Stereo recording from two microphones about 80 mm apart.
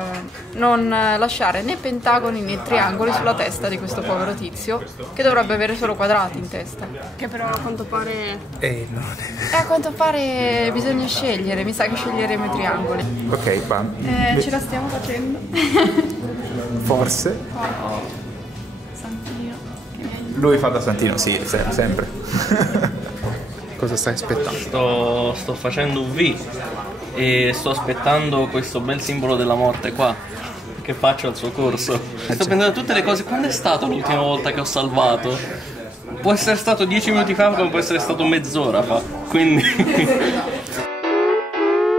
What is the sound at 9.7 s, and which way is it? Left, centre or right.
Speech, centre.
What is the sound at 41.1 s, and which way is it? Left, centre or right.
Music, centre.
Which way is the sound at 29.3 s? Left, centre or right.
Right.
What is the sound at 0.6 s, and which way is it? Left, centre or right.
Speech, centre.